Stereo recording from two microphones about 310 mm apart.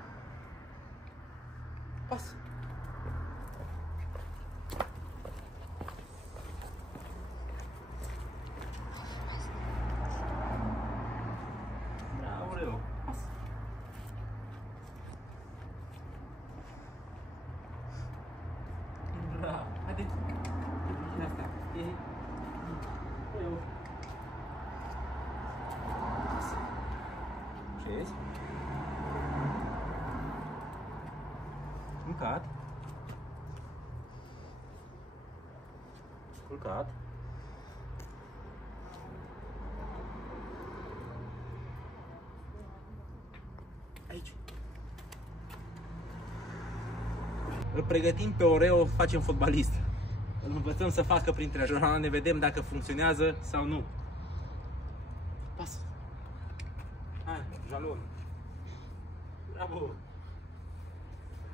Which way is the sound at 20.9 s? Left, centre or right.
Centre.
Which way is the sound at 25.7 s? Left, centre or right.
Centre.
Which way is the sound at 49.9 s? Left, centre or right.
Left.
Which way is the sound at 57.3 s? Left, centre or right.
Centre.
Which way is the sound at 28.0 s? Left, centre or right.
Centre.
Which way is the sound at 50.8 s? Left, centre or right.
Centre.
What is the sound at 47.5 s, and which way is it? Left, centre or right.
Speech, centre.